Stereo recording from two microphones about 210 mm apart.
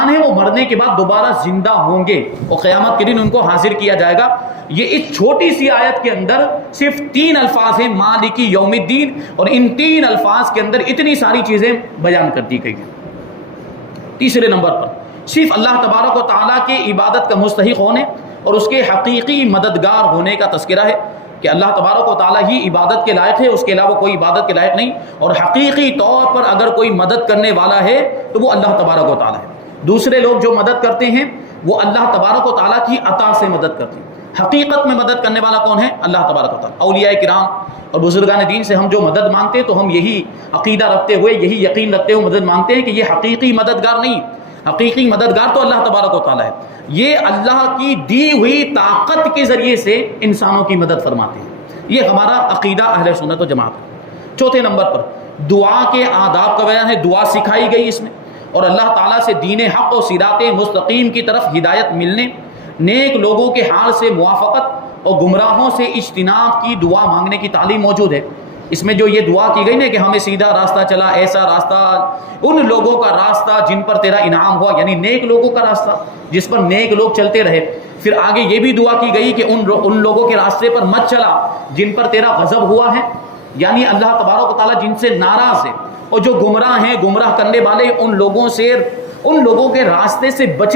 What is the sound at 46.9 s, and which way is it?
A man's voice, 55° left (ahead or behind).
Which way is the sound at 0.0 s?
50° left (ahead or behind).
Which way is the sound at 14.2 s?
50° left (ahead or behind).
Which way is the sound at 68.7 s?
50° left (ahead or behind).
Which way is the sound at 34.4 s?
50° left (ahead or behind).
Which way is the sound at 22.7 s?
55° left (ahead or behind).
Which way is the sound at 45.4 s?
55° left (ahead or behind).